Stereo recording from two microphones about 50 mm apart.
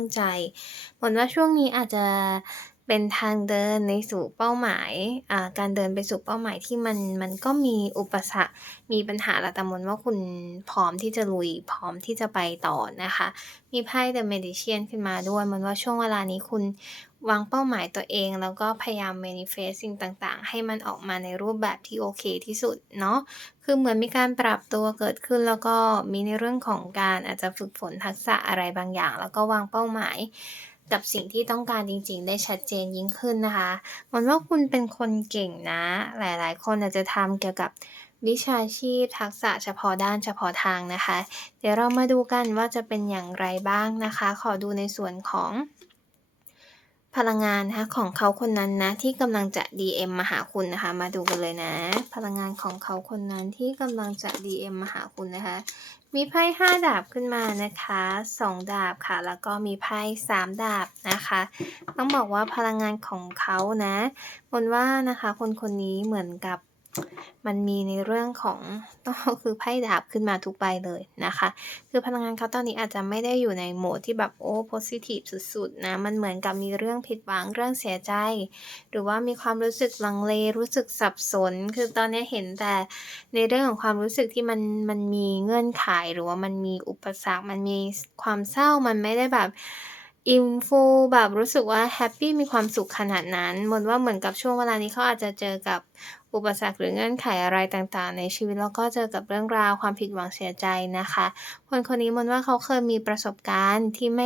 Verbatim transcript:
ใจหมนว่าช่วงนี้อาจจะเป็นทางเดินในสู่เป้าหมายอ่าการเดินไปสู่เป้าหมายที่มันมันก็มีอุปสรรคมีปัญหาแหละแต่มนว่าคุณพร้อมที่จะลุยพร้อมที่จะไปต่อนะคะมีไพ่ The Magician ขึ้นมาด้วยมนว่าช่วงเวลานี้คุณวางเป้าหมายตัวเองแล้วก็พยายาม manifest สิ่งต่างๆให้มันออกมาในรูปแบบที่โอเคที่สุดเนาะคือเหมือนมีการปรับตัวเกิดขึ้นแล้วก็มีในเรื่องของการอาจจะฝึกฝนทักษะอะไรบางอย่างแล้วก็วางเป้าหมายกับสิ่งที่ต้องการจริงๆได้ชัดเจนยิ่งขึ้นนะคะมนว่าคุณเป็นคนเก่งนะหลายๆคนอาจจะทำเกี่ยวกับวิชาชีพทักษะเฉพาะด้านเฉพาะทางนะคะเดี๋ยวเรามาดูกันว่าจะเป็นอย่างไรบ้างนะคะขอดูในส่วนของพลังงานนะคะของเขาคนนั้นนะที่กำลังจะ ดี เอ็ม มาหาคุณนะคะมาดูกันเลยนะพลังงานของเขาคนนั้นที่กำลังจะ ดี เอ็ม มาหาคุณนะคะมีไพ่ห้าดาบขึ้นมานะคะสองดาบค่ะแล้วก็มีไพ่สามดาบนะคะต้องบอกว่าพลังงานของเขานะมนว่านะคะคนคนนี้เหมือนกับมันมีในเรื่องของต้องคือไพ่ดาบขึ้นมาทุกใบเลยนะคะคือพลังงานเขาตอนนี้อาจจะไม่ได้อยู่ในโหมดที่แบบโอ้โพสิทีฟสุดๆนะมันเหมือนกับมีเรื่องผิดหวังเรื่องเสียใจหรือว่ามีความรู้สึกลังเลรู้สึกสับสนคือตอนนี้เห็นแต่ในเรื่องของความรู้สึกที่มันมันมีเงื่อนไขหรือว่ามันมีอุปสรรคมันมีความเศร้ามันไม่ได้แบบอิมฟูแบบรู้สึกว่าแฮปปี้มีความสุขขนาดนั้นมนว่าเหมือนกับช่วงเวลานี้เขาอาจจะเจอกับอุปสรรคหรือเงื่อนไขอะไรต่างๆในชีวิตแล้วก็เจอกับเรื่องราวความผิดหวังเสียใจนะคะคนคนนี้มนว่าเขาเคยมีประสบการณ์ที่ไม่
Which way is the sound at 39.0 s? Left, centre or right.
Right.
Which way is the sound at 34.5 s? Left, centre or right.
Centre.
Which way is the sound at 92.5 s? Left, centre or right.
Centre.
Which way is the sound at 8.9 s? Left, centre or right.
Right.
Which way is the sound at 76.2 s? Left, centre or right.
Right.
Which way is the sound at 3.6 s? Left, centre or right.
Left.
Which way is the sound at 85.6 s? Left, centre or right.
Right.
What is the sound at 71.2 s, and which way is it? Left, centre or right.
Speech, right.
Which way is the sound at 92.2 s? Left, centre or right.
Right.